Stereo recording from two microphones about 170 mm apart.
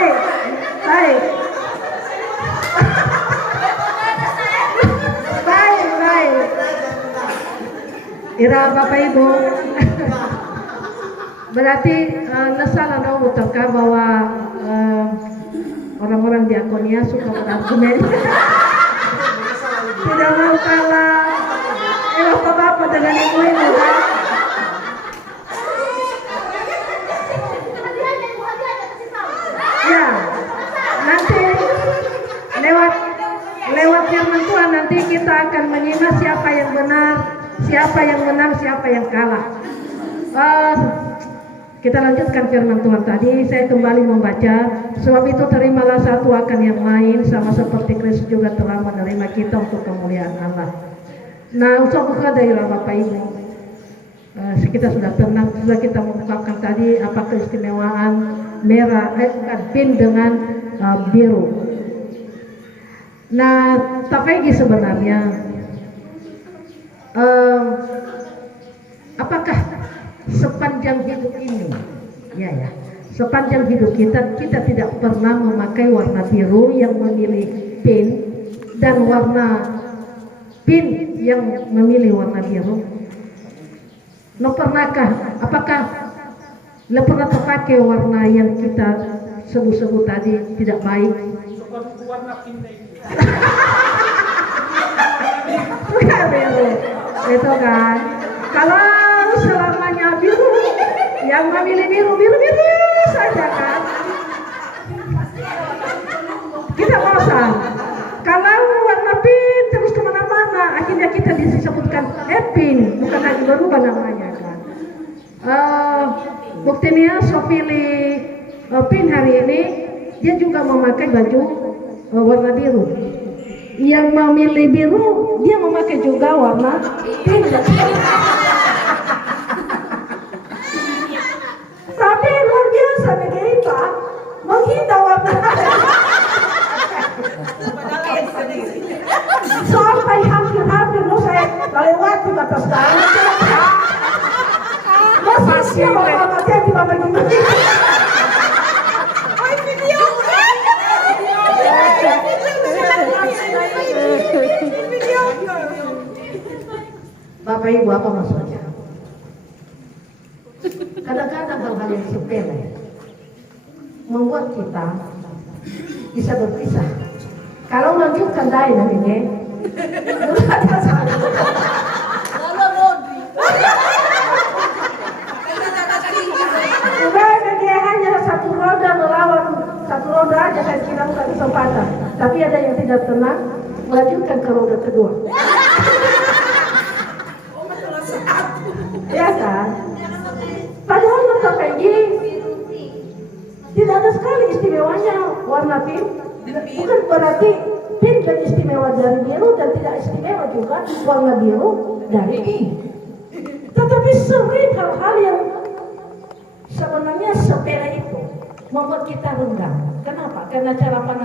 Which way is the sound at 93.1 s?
70° left (ahead or behind).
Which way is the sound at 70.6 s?
75° left (ahead or behind).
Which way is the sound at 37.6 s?
75° left (ahead or behind).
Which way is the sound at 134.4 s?
5° right (ahead or behind).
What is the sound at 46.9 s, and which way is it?
Heart sounds, 75° left (ahead or behind).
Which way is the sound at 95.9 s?
70° left (ahead or behind).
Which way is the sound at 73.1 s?
75° left (ahead or behind).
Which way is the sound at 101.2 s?
75° left (ahead or behind).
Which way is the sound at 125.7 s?
Centre (ahead or behind).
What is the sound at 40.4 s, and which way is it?
Singing, 75° left (ahead or behind).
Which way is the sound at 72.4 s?
90° left.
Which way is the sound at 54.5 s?
75° left (ahead or behind).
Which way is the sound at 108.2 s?
75° left (ahead or behind).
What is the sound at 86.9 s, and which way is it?
A woman's voice, 75° left (ahead or behind).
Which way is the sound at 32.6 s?
75° left (ahead or behind).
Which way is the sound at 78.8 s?
75° left (ahead or behind).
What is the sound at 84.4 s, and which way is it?
A woman's voice, 75° left (ahead or behind).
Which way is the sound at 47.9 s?
75° left (ahead or behind).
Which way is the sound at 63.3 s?
75° left (ahead or behind).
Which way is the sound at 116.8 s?
75° left (ahead or behind).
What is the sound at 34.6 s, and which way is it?
Music, 75° left (ahead or behind).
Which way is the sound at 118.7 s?
75° left (ahead or behind).